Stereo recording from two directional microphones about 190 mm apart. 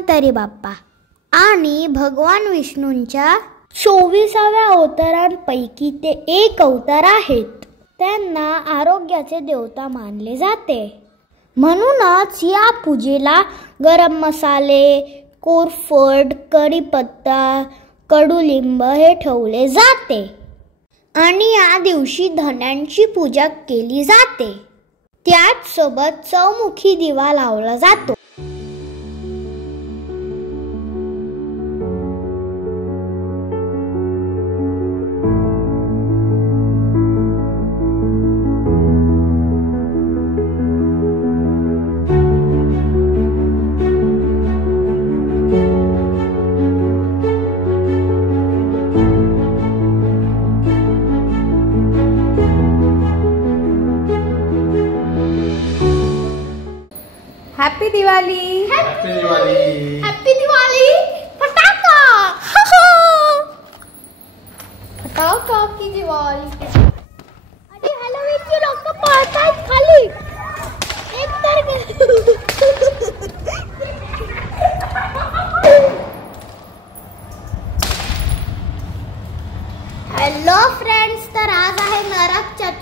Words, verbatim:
धन्वंतरी बाप्पा आणि भगवान विष्णूंच्या चोवीसाव्या अवतारांपैकी ते एक अवतार आहेत. त्यांना आरोग्याचे देवता मानले जाते. म्हणूनच या पूजेला गरम मसाले, कोरफड, कढीपत्ता, कडुलिंब हे ठेवले जाते आणि या दिवशी धन्यांची पूजा केली जाते. त्याच सोबत चौमुखी दिवा लावला जातो. Happy Diwali. Happy Diwali. Happy Diwali. पटाखा पटाखा की दिवाली. अरे हॅलोवीनची लोक पळतायत खाली. एक तर हॅलो फ्रेंड्स, तर आज आहे नरक चतुर्थी.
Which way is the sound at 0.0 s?
55° right (ahead or behind).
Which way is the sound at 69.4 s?
25° right (ahead or behind).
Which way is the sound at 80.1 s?
15° left (ahead or behind).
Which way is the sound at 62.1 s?
5° right (ahead or behind).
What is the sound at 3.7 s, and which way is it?
A child's voice, 35° right (ahead or behind).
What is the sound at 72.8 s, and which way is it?
Laughter, 15° right (ahead or behind).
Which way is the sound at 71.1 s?
30° right (ahead or behind).